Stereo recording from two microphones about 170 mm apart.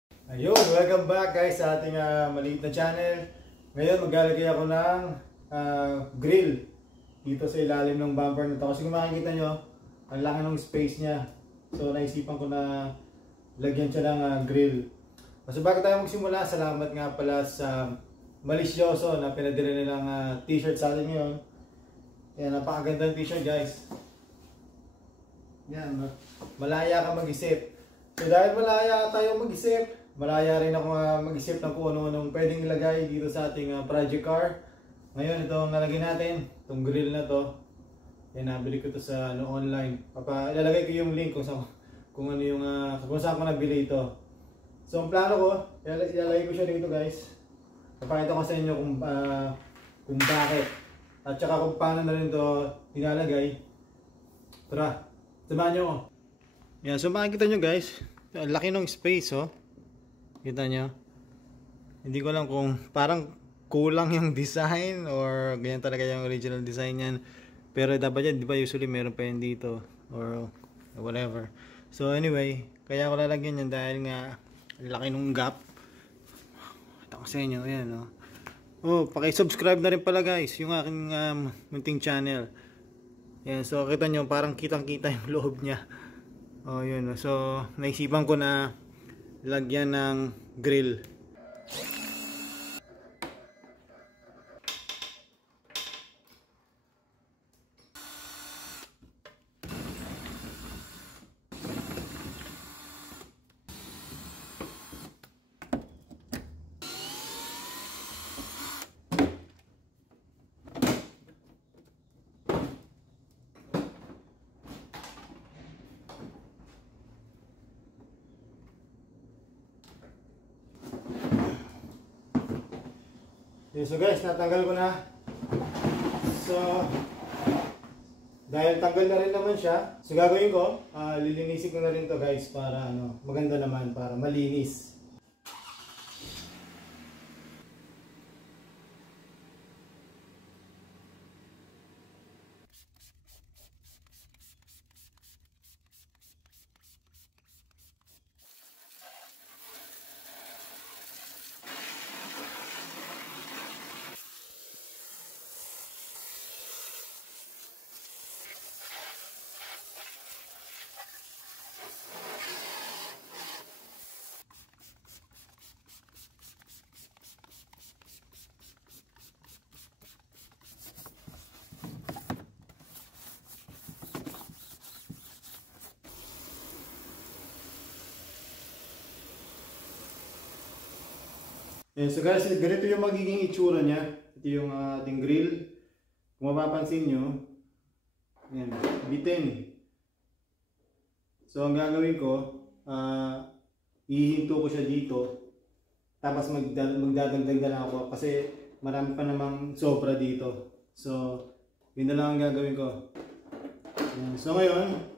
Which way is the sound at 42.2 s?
10° left (ahead or behind).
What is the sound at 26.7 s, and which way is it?
Speech, 5° left (ahead or behind).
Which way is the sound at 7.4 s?
10° left (ahead or behind).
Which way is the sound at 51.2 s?
10° left (ahead or behind).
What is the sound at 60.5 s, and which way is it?
A man's voice, centre (ahead or behind).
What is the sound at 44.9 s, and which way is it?
Speech, 15° left (ahead or behind).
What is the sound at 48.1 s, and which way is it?
Speech, 10° left (ahead or behind).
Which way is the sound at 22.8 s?
5° left (ahead or behind).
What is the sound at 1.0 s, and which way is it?
Speech, centre (ahead or behind).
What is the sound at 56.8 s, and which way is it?
A man's voice, centre (ahead or behind).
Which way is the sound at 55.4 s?
10° left (ahead or behind).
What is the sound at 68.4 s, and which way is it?
Speech, centre (ahead or behind).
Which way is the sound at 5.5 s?
10° left (ahead or behind).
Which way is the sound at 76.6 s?
10° right (ahead or behind).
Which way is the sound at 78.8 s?
20° right (ahead or behind).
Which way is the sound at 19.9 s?
10° left (ahead or behind).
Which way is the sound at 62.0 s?
5° left (ahead or behind).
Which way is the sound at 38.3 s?
10° left (ahead or behind).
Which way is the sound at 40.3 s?
10° left (ahead or behind).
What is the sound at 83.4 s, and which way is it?
A man's voice, 10° right (ahead or behind).